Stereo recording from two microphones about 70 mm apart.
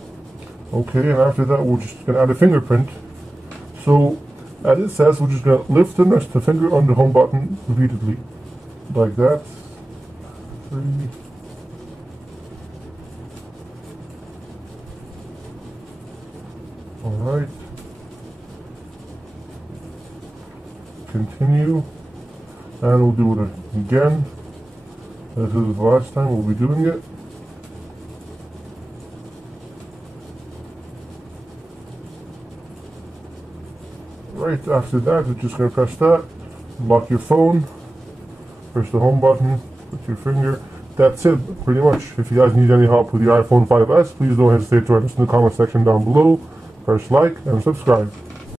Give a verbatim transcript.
Okay, and after that we're just going to add a fingerprint. So as it says, we're just going to lift and rest the finger on the home button repeatedly. Like that. Three. Alright. Continue. And we'll do it again. This is the last time we'll be doing it. Right after that, you're just going to press that, lock your phone, press the home button with your finger. That's it, pretty much. If you guys need any help with the iPhone five S, please don't hesitate to write us in the comment section down below. Press like and subscribe.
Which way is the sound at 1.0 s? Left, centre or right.
Centre.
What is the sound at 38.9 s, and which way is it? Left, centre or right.
Speech, right.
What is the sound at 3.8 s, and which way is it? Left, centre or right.
Speech, right.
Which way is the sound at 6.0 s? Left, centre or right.
Right.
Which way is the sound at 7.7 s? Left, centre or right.
Right.